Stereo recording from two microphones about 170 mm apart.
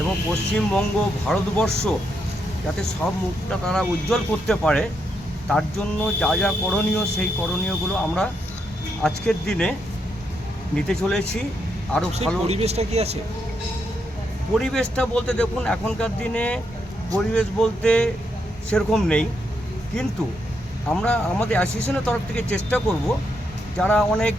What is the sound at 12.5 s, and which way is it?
Speech, 40° right (ahead or behind).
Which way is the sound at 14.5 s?
Centre (ahead or behind).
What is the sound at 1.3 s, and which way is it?
Speech, 5° left (ahead or behind).